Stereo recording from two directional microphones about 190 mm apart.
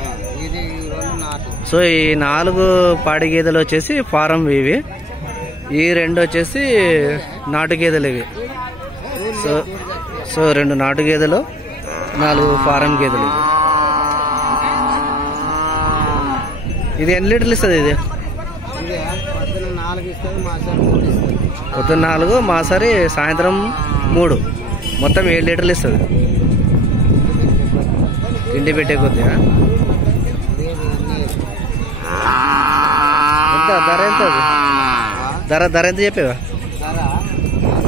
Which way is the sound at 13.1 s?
30° right (ahead or behind).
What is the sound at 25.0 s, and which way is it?
Speech, 5° left (ahead or behind).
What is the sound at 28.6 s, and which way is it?
Speech, centre (ahead or behind).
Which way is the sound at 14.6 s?
40° right (ahead or behind).